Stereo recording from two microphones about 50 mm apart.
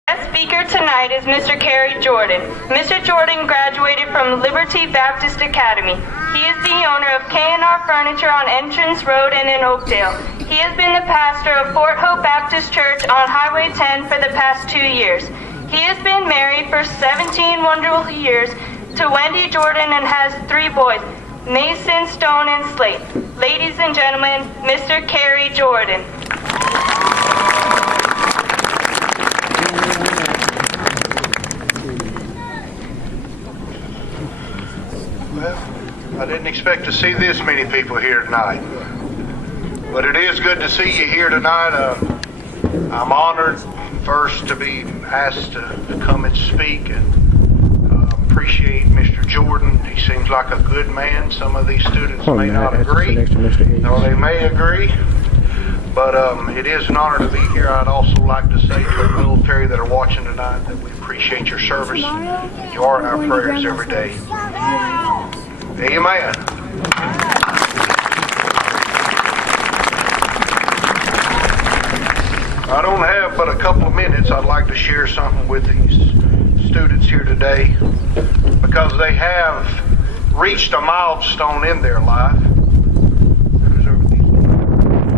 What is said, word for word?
Guest speaker tonight is Mister Kerry Jordan. Mister Jordan graduated from Liberty Baptist Academy. He is the owner of K and R Furniture on Entrance Road and in Oakdale. He has been the pastor of Fort Hope Baptist Church on Highway ten for the past two years. He has been married for seventeen wonderful years to Wendy Jordan and has three boys, Mason, Stone, and Slate. Ladies and gentlemen, Mister Kerry Jordan. Well, I didn't expect to see this many people here tonight, but it is good to see you here tonight. Uh, I'm honored first to be asked to, to come and speak, and uh, appreciate Mister Jordan. He seems like a good man. Some of these students oh, may man, not agree, or they may agree, but um, it is an honor to be here. I'd also like to say to the military that are watching tonight that we appreciate your service. You are in our prayers every day. Amen. I don't have but a couple of minutes. I'd like to share something with these students here today because they have reached a milestone in their life.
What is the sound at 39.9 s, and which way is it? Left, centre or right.
A man's voice, left.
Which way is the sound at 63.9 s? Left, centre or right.
Left.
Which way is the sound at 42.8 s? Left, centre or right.
Left.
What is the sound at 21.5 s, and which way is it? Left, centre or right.
A woman's voice, left.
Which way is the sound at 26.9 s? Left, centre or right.
Left.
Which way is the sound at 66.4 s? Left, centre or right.
Left.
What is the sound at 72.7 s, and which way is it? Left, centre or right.
A man's voice, left.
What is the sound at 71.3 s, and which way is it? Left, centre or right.
Applause, left.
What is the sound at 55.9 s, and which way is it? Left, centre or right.
Speech, left.